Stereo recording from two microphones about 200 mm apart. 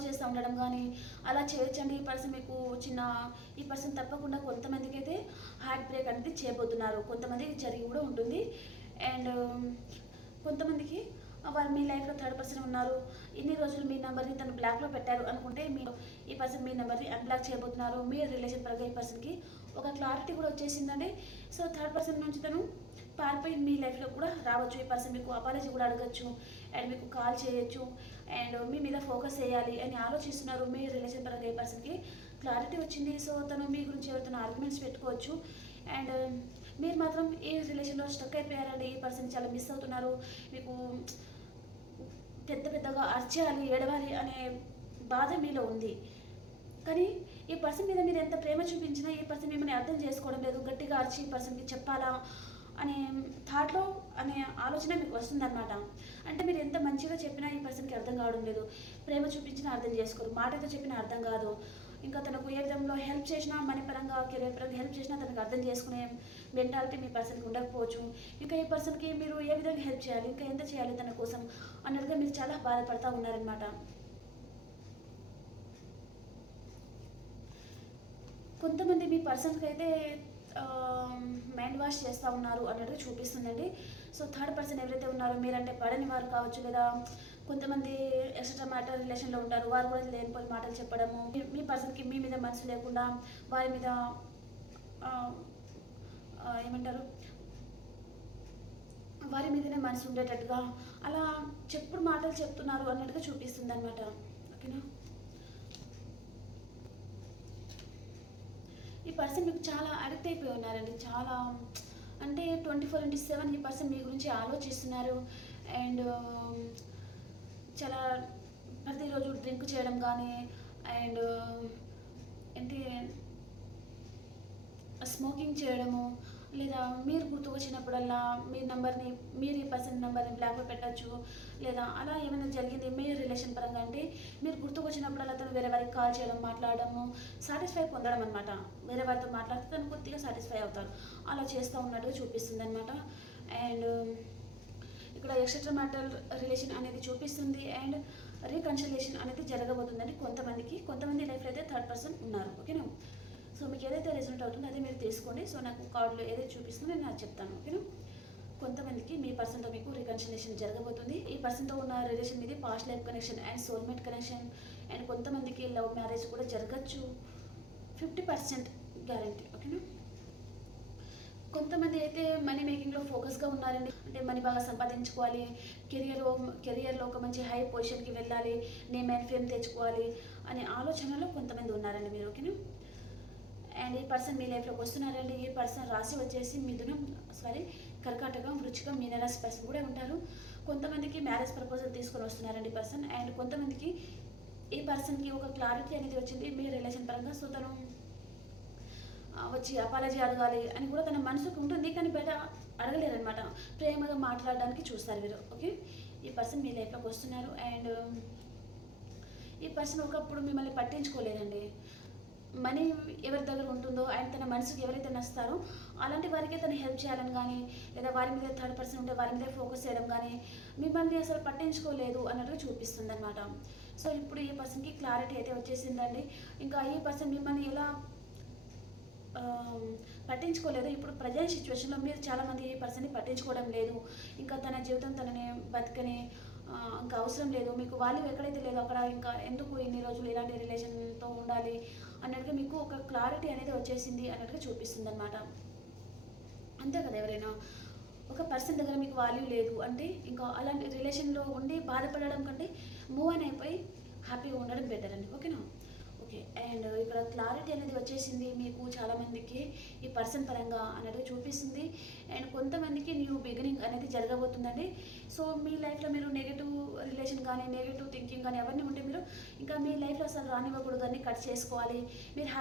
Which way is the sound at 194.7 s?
35° right (ahead or behind).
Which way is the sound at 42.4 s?
35° right (ahead or behind).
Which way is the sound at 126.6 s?
30° right (ahead or behind).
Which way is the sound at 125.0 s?
35° right (ahead or behind).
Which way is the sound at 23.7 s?
35° right (ahead or behind).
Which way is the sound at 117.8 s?
30° right (ahead or behind).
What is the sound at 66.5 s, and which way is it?
A woman's voice, 30° right (ahead or behind).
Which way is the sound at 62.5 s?
35° right (ahead or behind).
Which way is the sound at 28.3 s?
35° right (ahead or behind).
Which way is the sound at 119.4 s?
35° right (ahead or behind).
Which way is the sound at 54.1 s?
35° right (ahead or behind).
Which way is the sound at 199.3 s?
30° right (ahead or behind).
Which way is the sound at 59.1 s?
35° right (ahead or behind).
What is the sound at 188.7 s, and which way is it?
A woman's voice, 35° right (ahead or behind).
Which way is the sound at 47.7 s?
35° right (ahead or behind).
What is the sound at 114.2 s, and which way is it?
A woman's voice, 35° right (ahead or behind).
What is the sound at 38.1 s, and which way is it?
A woman's voice, 35° right (ahead or behind).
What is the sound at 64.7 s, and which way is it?
A woman's voice, 35° right (ahead or behind).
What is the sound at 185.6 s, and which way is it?
A woman's voice, 35° right (ahead or behind).